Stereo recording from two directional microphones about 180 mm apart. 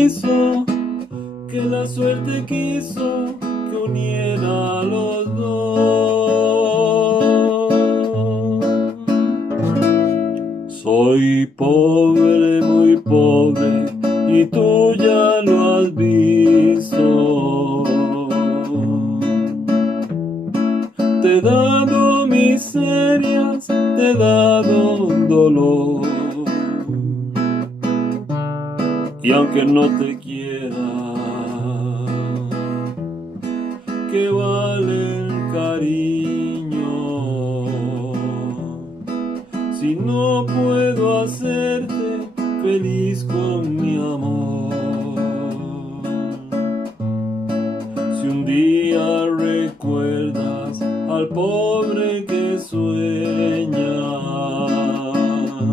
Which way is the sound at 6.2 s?
5° right (ahead or behind).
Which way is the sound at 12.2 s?
5° right (ahead or behind).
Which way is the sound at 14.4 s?
10° right (ahead or behind).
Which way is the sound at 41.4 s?
10° right (ahead or behind).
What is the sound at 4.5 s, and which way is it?
Music, 5° right (ahead or behind).